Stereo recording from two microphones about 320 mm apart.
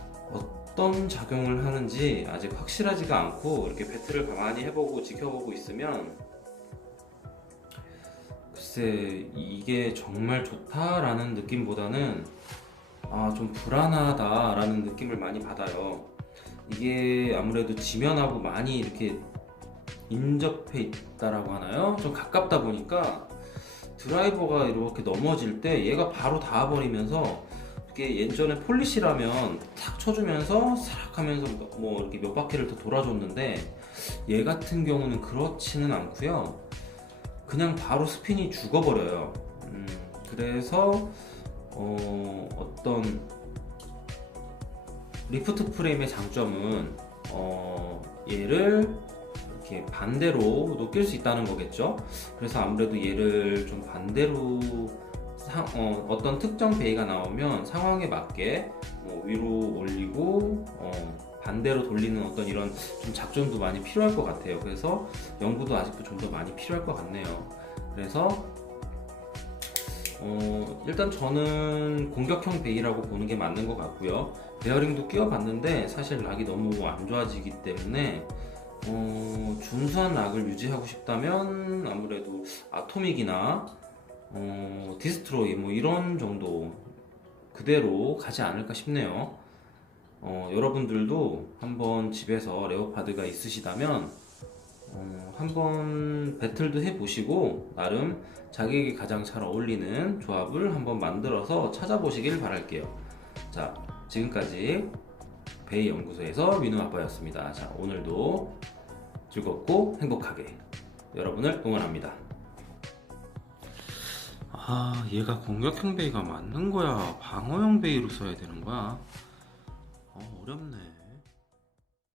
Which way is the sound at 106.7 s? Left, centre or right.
Left.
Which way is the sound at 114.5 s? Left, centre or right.
Centre.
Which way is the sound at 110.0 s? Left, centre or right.
Left.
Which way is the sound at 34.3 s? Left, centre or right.
Left.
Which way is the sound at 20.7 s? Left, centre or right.
Left.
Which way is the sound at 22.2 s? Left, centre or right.
Left.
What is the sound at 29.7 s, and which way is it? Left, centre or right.
Speech, left.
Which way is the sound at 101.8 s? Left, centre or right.
Left.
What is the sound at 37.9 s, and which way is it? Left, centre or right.
Speech, left.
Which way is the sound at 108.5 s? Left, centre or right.
Centre.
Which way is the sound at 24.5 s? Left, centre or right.
Left.